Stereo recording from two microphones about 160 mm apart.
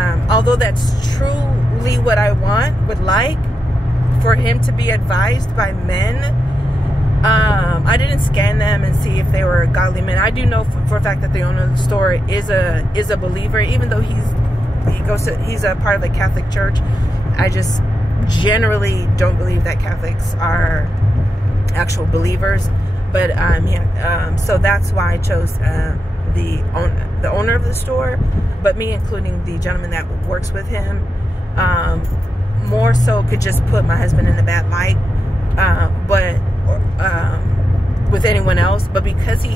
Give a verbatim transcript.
Um, although that's truly what I want, would like, for him to be advised by men. Um, I didn't scan them and see if they were godly men. I do know for, for a fact that the owner of the store is a is a believer, even though he's he goes to he's a part of the Catholic Church. I just generally don't believe that Catholics are actual believers. But um, yeah, um, so that's why I chose uh, the own, the owner of the store, but me including the gentleman that works with him, um, more so could just put my husband in a bad light. Uh, but um, with anyone else, but because he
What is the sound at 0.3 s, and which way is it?
Speech, 25° left (ahead or behind).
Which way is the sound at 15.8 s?
25° left (ahead or behind).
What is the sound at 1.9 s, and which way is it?
Speech, 20° left (ahead or behind).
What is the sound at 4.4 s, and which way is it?
Speech, 25° left (ahead or behind).